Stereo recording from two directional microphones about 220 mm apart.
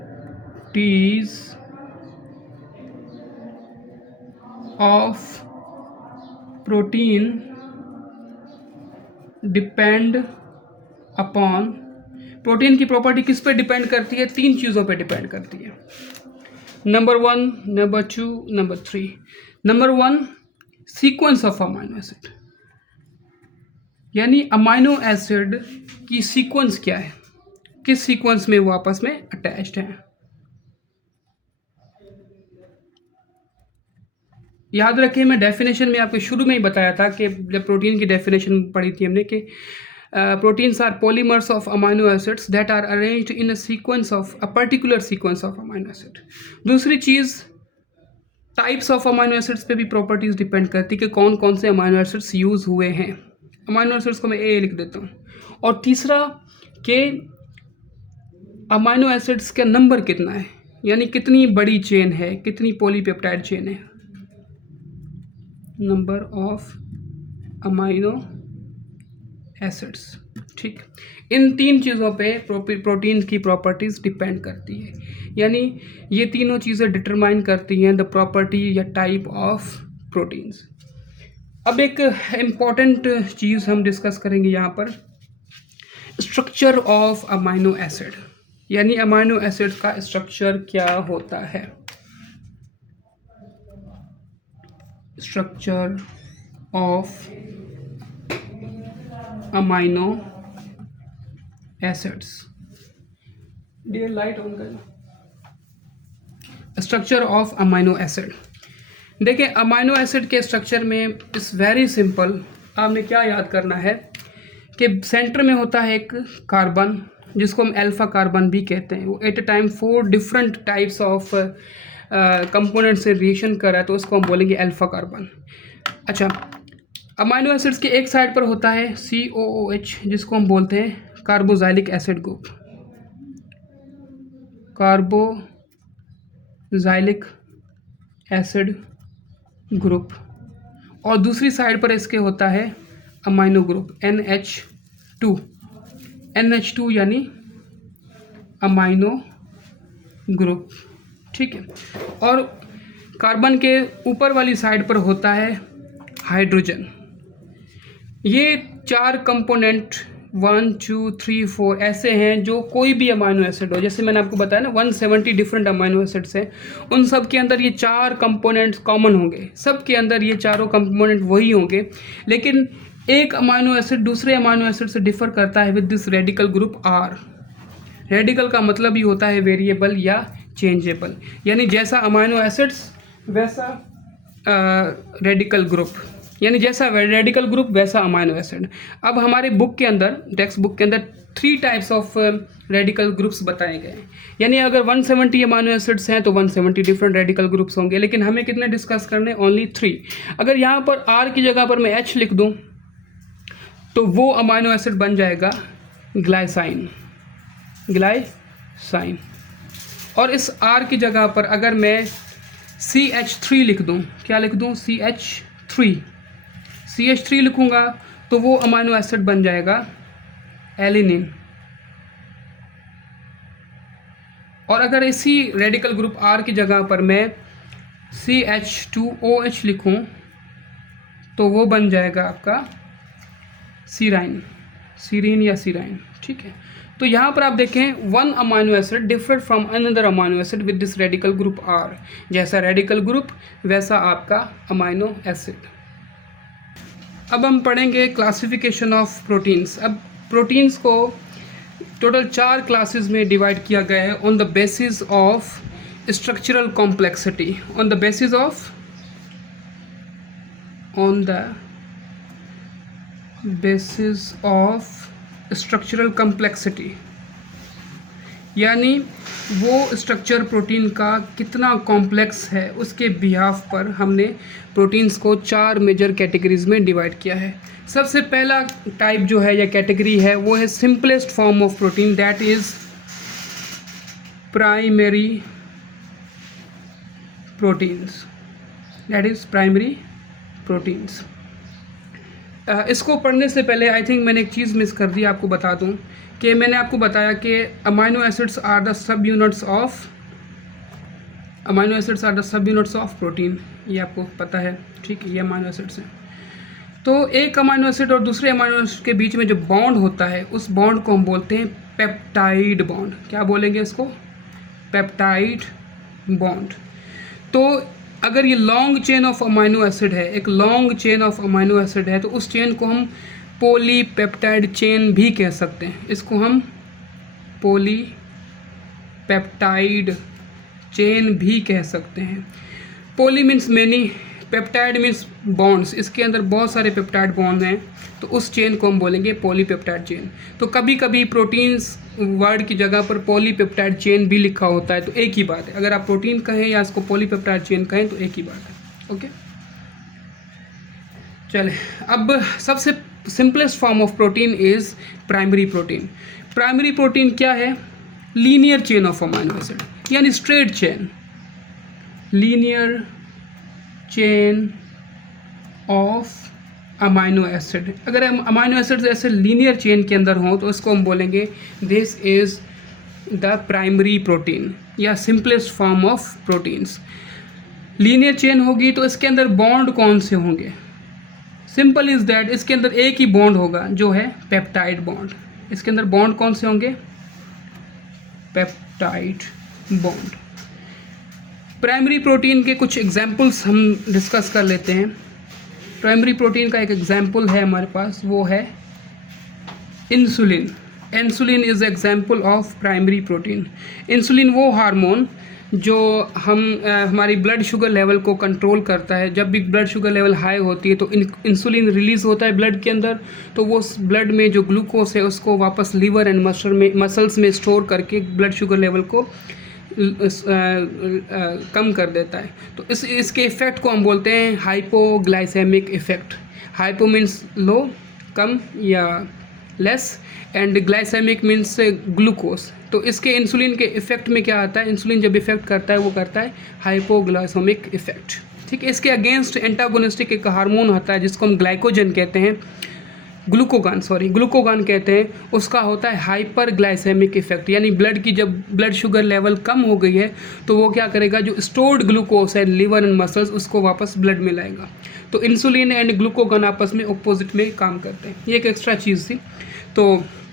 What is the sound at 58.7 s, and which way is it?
Speech, 30° left (ahead or behind).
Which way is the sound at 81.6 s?
30° left (ahead or behind).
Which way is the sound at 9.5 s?
45° left (ahead or behind).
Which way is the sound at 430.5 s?
45° left (ahead or behind).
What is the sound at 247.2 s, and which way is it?
Speech, 55° left (ahead or behind).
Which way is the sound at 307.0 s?
55° left (ahead or behind).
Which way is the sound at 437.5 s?
45° left (ahead or behind).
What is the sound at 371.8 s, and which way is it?
Speech, 35° left (ahead or behind).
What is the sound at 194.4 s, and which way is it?
Speech, 35° left (ahead or behind).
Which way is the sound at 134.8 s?
40° left (ahead or behind).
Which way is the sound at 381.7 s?
45° left (ahead or behind).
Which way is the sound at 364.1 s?
45° left (ahead or behind).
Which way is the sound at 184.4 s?
45° left (ahead or behind).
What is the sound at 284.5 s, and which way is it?
A man's voice, 50° left (ahead or behind).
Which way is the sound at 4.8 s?
40° left (ahead or behind).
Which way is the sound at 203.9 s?
40° left (ahead or behind).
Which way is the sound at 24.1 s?
45° left (ahead or behind).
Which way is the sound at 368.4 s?
45° left (ahead or behind).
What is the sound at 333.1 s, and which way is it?
Speech, 45° left (ahead or behind).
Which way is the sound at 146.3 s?
45° left (ahead or behind).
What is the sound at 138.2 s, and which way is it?
Speech, 40° left (ahead or behind).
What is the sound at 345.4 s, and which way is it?
A woman's voice, 50° left (ahead or behind).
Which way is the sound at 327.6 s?
50° left (ahead or behind).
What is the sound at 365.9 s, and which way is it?
A woman's voice, 40° left (ahead or behind).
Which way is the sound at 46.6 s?
40° left (ahead or behind).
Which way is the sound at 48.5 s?
50° left (ahead or behind).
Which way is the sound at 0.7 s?
40° left (ahead or behind).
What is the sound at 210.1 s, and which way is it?
Speech, 40° left (ahead or behind).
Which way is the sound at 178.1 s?
50° left (ahead or behind).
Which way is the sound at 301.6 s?
55° left (ahead or behind).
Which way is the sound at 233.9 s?
45° left (ahead or behind).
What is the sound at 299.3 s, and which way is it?
Speech, 50° left (ahead or behind).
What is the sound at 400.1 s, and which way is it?
A man's voice, 45° left (ahead or behind).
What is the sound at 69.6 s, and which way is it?
Speech, 50° left (ahead or behind).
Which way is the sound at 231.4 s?
45° left (ahead or behind).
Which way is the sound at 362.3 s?
45° left (ahead or behind).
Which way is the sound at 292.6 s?
45° left (ahead or behind).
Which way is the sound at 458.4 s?
35° left (ahead or behind).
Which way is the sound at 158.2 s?
45° left (ahead or behind).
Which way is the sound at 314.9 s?
50° left (ahead or behind).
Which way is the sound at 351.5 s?
40° left (ahead or behind).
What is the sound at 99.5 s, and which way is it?
Speech, 40° left (ahead or behind).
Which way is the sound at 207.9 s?
35° left (ahead or behind).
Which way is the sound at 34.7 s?
45° left (ahead or behind).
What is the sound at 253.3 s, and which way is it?
Speech, 35° left (ahead or behind).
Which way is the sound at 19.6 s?
45° left (ahead or behind).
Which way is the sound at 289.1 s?
50° left (ahead or behind).